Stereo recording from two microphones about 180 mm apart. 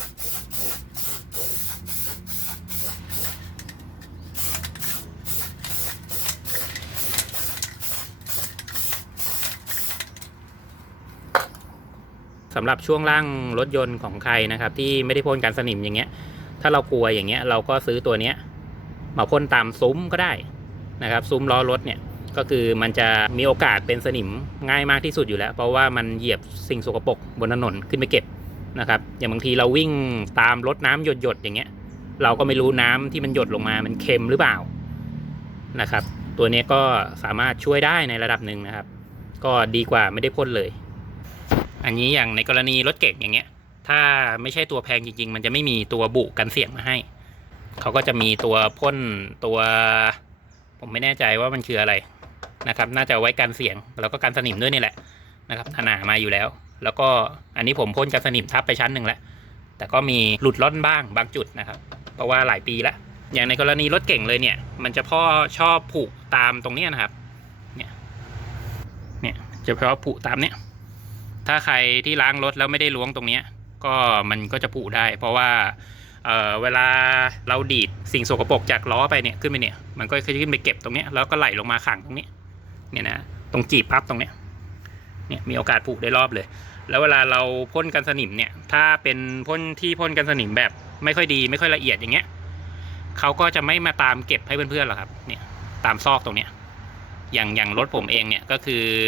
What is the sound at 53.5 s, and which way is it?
Speech, 5° right (ahead or behind).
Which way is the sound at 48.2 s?
Centre (ahead or behind).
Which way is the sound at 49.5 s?
30° right (ahead or behind).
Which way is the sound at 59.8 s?
5° right (ahead or behind).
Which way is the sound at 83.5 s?
15° right (ahead or behind).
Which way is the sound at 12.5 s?
5° right (ahead or behind).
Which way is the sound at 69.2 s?
Centre (ahead or behind).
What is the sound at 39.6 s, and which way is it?
Speech, centre (ahead or behind).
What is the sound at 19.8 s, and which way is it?
Speech, centre (ahead or behind).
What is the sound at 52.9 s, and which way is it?
Speech, 35° right (ahead or behind).